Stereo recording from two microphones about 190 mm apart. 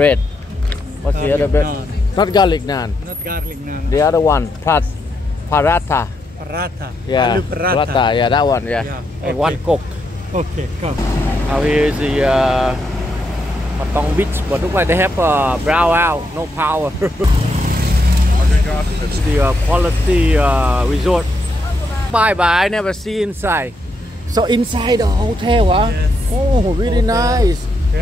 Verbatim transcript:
Red. What's garlic the other bread? Naan. Not garlic naan. Not garlic naan. The other one, prat, paratha. Paratha. Yeah. Aloo paratha. paratha. Yeah, that one. Yeah. yeah. And okay. one Coke. Okay, come. Now here is the uh, Patong Beach, but look like they have uh, brown out, no power. It's the uh, quality uh, resort. Bye bye. I never see inside. So inside the hotel, huh? Yes. Oh, really hotel. nice.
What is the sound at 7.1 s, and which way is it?
Speech, 25° left (ahead or behind).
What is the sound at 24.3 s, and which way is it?
Speech, 25° right (ahead or behind).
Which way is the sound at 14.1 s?
10° right (ahead or behind).